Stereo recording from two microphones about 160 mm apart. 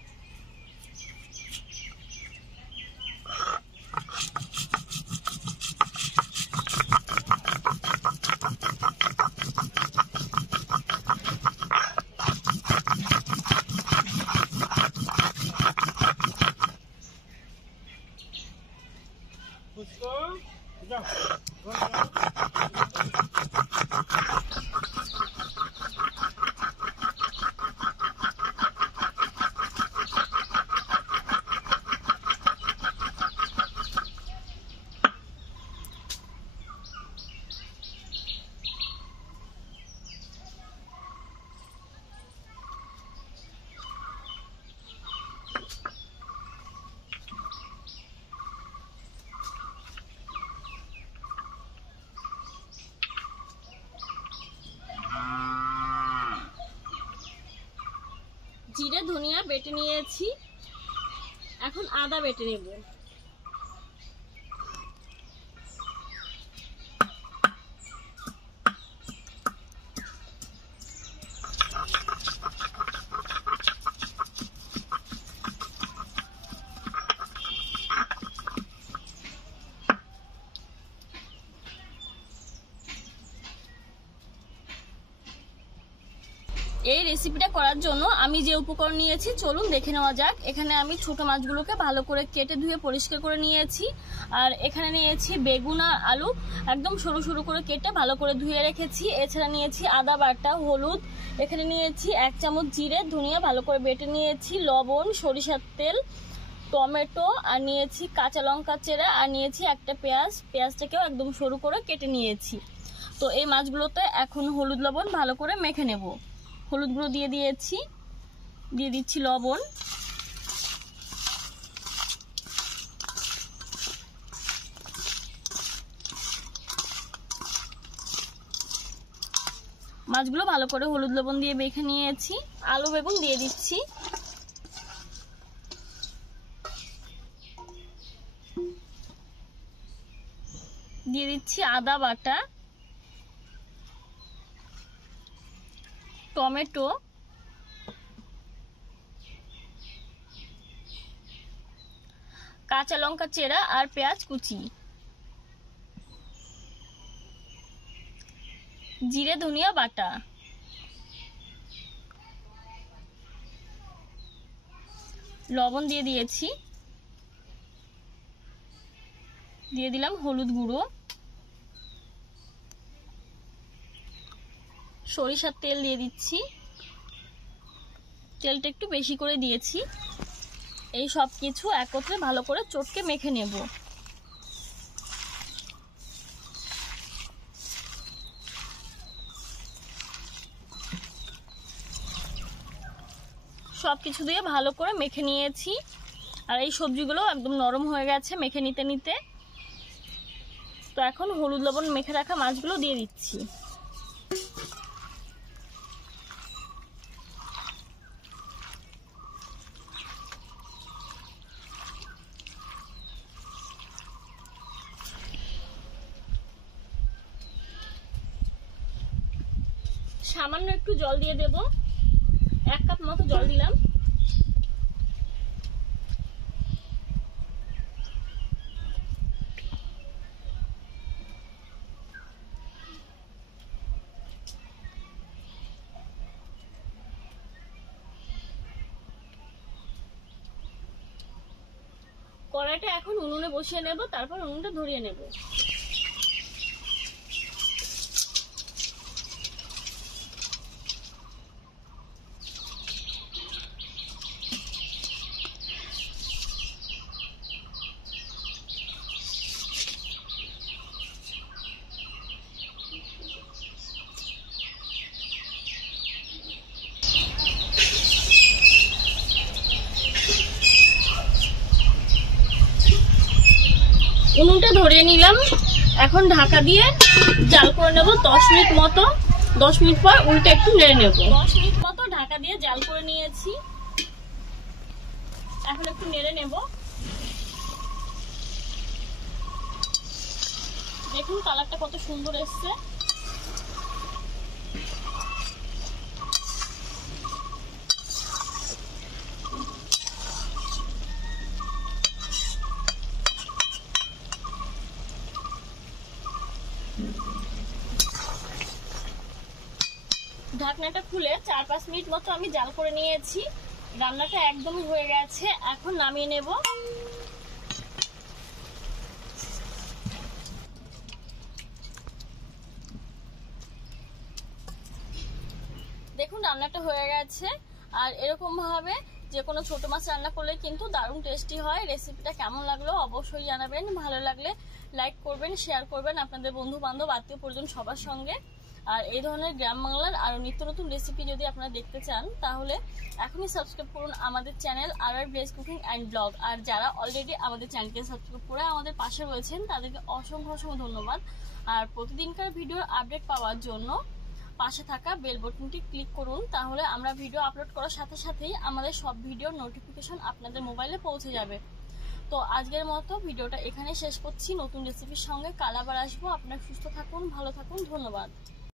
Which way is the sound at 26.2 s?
10° right (ahead or behind).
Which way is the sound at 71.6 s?
15° right (ahead or behind).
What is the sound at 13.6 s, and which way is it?
Wood, 15° right (ahead or behind).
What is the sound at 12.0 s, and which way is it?
Dog, 15° right (ahead or behind).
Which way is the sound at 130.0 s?
15° right (ahead or behind).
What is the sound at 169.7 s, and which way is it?
Speech, 10° right (ahead or behind).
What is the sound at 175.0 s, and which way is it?
Speech, 30° right (ahead or behind).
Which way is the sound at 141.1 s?
10° right (ahead or behind).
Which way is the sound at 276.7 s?
5° right (ahead or behind).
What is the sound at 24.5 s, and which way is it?
Bird, 10° right (ahead or behind).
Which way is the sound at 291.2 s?
30° right (ahead or behind).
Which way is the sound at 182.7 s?
Centre (ahead or behind).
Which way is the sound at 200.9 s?
10° right (ahead or behind).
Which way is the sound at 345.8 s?
25° left (ahead or behind).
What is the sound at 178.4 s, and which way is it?
Speech, 25° right (ahead or behind).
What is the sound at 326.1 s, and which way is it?
A woman's voice, 25° left (ahead or behind).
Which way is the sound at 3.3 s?
10° right (ahead or behind).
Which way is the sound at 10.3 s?
10° right (ahead or behind).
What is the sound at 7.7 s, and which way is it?
Pig, 15° right (ahead or behind).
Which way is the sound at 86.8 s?
25° right (ahead or behind).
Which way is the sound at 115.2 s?
10° right (ahead or behind).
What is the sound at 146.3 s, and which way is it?
A woman's voice, 10° right (ahead or behind).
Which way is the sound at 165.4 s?
5° right (ahead or behind).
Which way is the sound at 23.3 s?
15° right (ahead or behind).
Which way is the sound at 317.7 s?
20° right (ahead or behind).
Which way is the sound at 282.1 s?
40° right (ahead or behind).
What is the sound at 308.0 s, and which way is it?
Clink, 20° right (ahead or behind).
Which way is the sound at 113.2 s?
35° right (ahead or behind).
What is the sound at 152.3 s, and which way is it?
A woman's voice, 10° right (ahead or behind).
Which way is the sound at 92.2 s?
20° right (ahead or behind).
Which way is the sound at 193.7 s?
Centre (ahead or behind).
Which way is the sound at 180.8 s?
Centre (ahead or behind).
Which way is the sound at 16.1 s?
10° right (ahead or behind).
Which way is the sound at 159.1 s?
10° right (ahead or behind).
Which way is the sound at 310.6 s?
35° right (ahead or behind).